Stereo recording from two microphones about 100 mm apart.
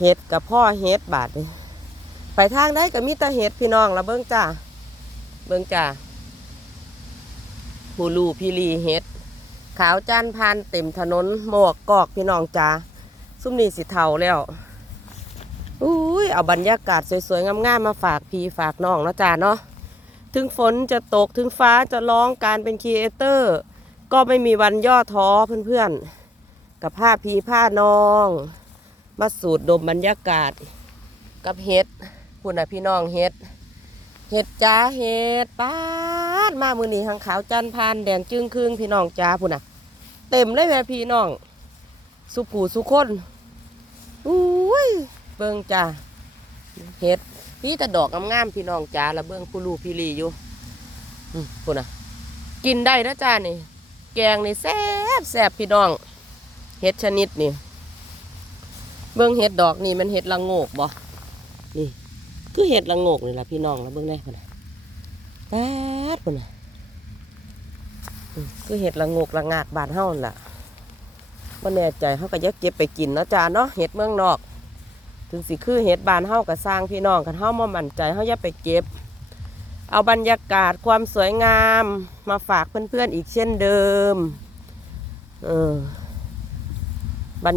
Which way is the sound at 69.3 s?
35° right (ahead or behind).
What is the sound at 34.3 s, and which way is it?
Speech, 40° right (ahead or behind).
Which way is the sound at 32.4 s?
25° right (ahead or behind).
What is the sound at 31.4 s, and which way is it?
Speech, 55° right (ahead or behind).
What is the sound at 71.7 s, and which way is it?
Speech, 30° right (ahead or behind).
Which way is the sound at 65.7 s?
90° right.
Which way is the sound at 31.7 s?
35° right (ahead or behind).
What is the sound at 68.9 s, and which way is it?
Speech, 50° right (ahead or behind).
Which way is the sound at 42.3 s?
45° right (ahead or behind).